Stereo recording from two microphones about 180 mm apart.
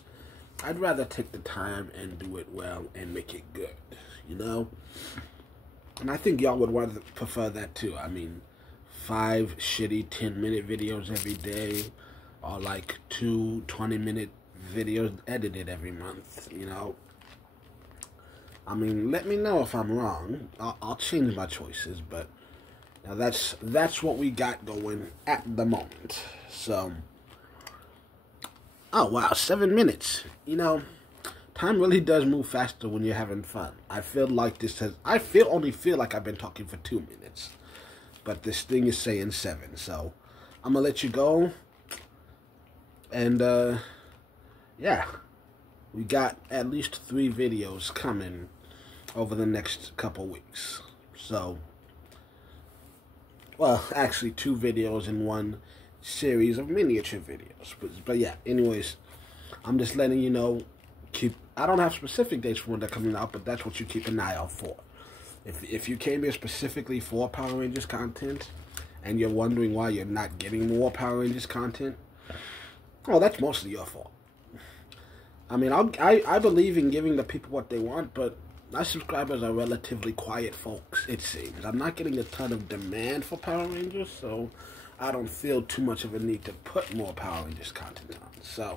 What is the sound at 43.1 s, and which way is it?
Speech, 5° left (ahead or behind).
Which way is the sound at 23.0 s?
10° left (ahead or behind).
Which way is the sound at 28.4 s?
Centre (ahead or behind).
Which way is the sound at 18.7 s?
10° left (ahead or behind).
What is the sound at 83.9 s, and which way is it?
Speech, 10° left (ahead or behind).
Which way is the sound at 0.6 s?
15° left (ahead or behind).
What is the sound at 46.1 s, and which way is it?
Speech, 5° left (ahead or behind).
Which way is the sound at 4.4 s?
15° left (ahead or behind).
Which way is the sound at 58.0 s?
10° left (ahead or behind).